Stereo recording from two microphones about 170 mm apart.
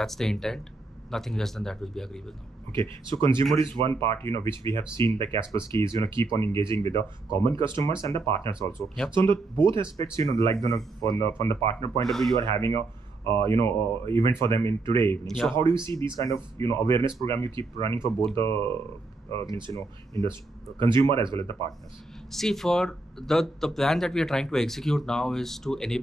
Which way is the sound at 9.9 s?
20° left (ahead or behind).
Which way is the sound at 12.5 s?
15° left (ahead or behind).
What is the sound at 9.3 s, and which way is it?
Speech, 30° right (ahead or behind).